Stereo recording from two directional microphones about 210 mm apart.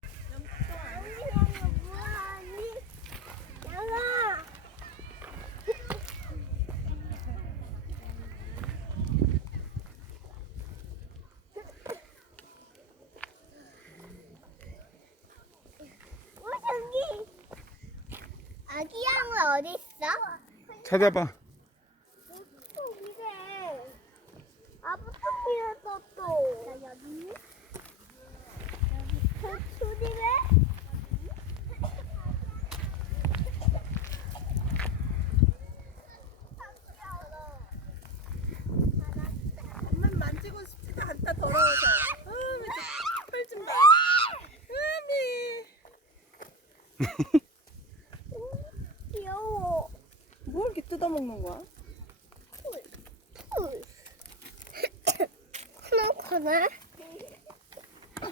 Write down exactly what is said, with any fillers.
아기 양은 어디 있어? 찾아봐. 아부터피에서 또. 자, 여기. 여기 초집에. 엄마 만지고 싶지도 않다, 더러워서. 으미, 털 좀 봐. 으미. 뭘 이렇게 뜯어먹는 거야? 풀, 풀. 하나, 하나.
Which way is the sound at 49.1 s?
10° left (ahead or behind).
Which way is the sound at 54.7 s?
50° right (ahead or behind).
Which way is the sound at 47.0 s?
Centre (ahead or behind).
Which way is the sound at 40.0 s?
50° left (ahead or behind).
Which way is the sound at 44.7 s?
50° left (ahead or behind).